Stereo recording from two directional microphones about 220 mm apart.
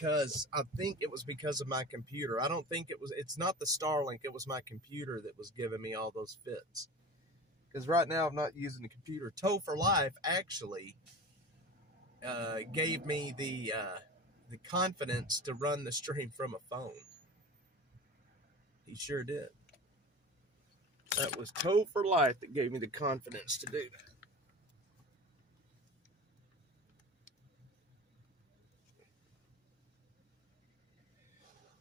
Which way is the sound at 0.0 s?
20° right (ahead or behind).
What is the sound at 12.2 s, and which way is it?
Speech, 20° right (ahead or behind).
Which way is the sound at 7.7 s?
15° right (ahead or behind).